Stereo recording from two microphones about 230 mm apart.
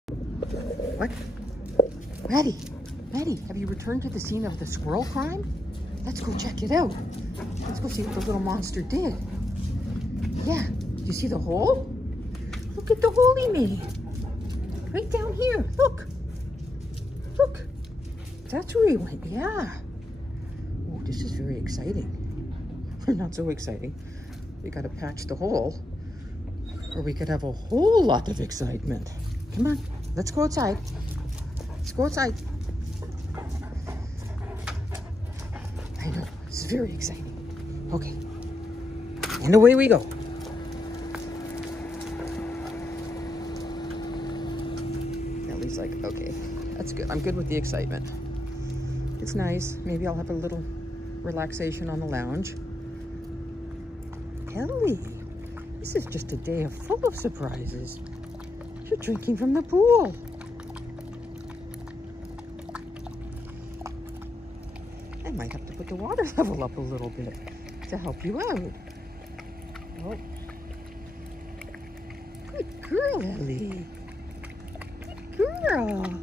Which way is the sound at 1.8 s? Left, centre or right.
Centre.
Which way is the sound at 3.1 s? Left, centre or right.
Centre.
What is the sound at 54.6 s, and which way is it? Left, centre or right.
A woman's voice, centre.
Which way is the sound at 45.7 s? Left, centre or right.
Centre.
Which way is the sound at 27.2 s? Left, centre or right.
Centre.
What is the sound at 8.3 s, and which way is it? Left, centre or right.
Speech, centre.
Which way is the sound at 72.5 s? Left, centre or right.
Centre.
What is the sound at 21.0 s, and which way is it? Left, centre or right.
Speech, centre.